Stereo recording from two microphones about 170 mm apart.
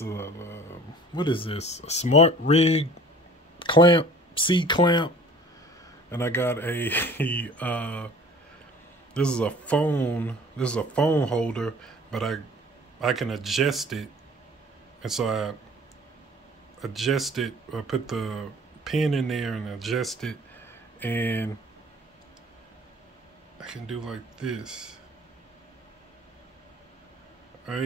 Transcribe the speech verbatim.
So, uh, what is this? A Smart Rig clamp, C clamp, and I got a. Uh, this is a phone. This is a phone holder, but I, I can adjust it, and so I adjust it. I put the pin in there and adjust it, and I can do like this.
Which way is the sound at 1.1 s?
30° left (ahead or behind).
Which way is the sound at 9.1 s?
5° left (ahead or behind).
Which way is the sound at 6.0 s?
15° left (ahead or behind).